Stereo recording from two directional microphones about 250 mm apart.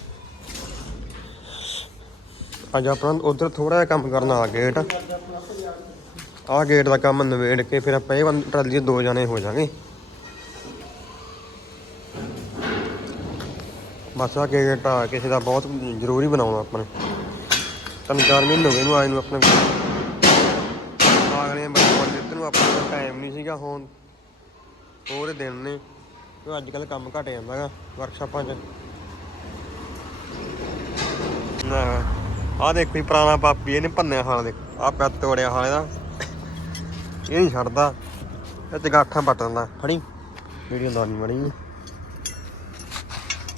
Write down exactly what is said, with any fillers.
ਅੱਜ ਆਪਣਾ ਉਧਰ ਥੋੜਾ ਜਿਹਾ ਕੰਮ ਕਰਨਾ ਆ ਗੇਟ ਆਹ ਗੇਟ ਦਾ ਕੰਮ ਨਵੇੜ ਕੇ ਫਿਰ ਆਪਾਂ ਇਹ ਟਰਾਲੀ ਦੋ ਜਾਣੇ ਹੋ ਜਾਵਾਂਗੇ। ਬਸ ਆ ਗੇਟ ਆ ਕਿਸੇ ਦਾ ਬਹੁਤ ਜ਼ਰੂਰੀ ਬਣਾਉਣਾ ਆਪਾਂ ਨੇ। ਤਿੰਨ ਚਾਰ ਮਹੀਨੇ ਹੋ ਗਏ ਇਹਨੂੰ ਆਏ ਨੂੰ ਆਪਣੇ ਆਗਲੇ ਬੰਦੇ ਇੱਧਰ ਨੂੰ ਆਪਣੇ ਕੋਲ ਟਾਈਮ ਨਹੀਂ ਸੀਗਾ। ਹੁਣ ਹੋਰ ਦਿਨ ਨੇ ਅੱਜ ਕੱਲ੍ਹ ਕੰਮ ਘੱਟ ਜਾਂਦਾ ਗਾ ਵਰਕਸ਼ਾਪਾਂ 'ਚ। ਆਹ ਦੇਖੋ ਜੀ ਪੁਰਾਣਾ ਪਾਪੀ ਇਹਨੇ ਭੰਨਿਆ ਹਾਲ ਦੇਖ ਆਹ ਪਿਆ ਤੋੜਿਆ ਹਾਲ ਇਹਦਾ ਇਹ ਨਹੀਂ ਛੱਡਦਾ ਇਹ ਚਗਾਠਾਂ ਪੱਟ ਦਿੰਦਾ। ਫੜੀ ਵੀਡੀਓ ਲਾਉਣੀ ਬਣੀ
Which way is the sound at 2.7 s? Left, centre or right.
Centre.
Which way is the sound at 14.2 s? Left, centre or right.
Centre.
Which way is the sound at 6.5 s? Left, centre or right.
Centre.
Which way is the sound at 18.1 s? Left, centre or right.
Centre.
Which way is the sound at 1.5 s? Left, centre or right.
Left.